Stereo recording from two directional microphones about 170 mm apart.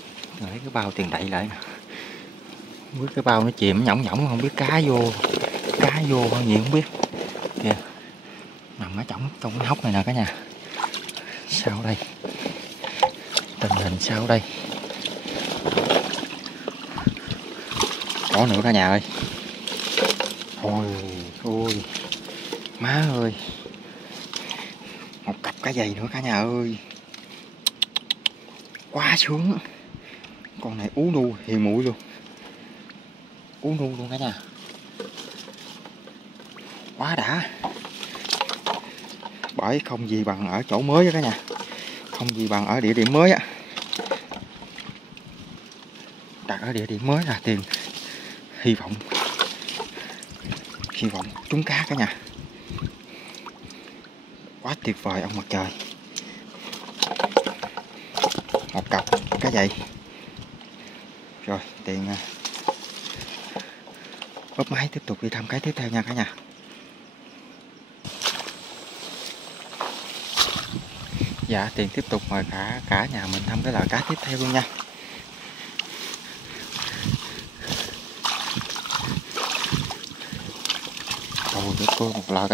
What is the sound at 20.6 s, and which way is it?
Music, 5° left (ahead or behind).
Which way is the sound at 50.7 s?
5° left (ahead or behind).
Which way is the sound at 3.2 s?
5° left (ahead or behind).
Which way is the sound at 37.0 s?
15° left (ahead or behind).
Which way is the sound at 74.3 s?
15° right (ahead or behind).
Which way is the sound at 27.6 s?
10° right (ahead or behind).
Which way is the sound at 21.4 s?
10° right (ahead or behind).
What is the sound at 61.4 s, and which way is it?
Bee, 10° left (ahead or behind).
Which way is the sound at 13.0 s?
35° left (ahead or behind).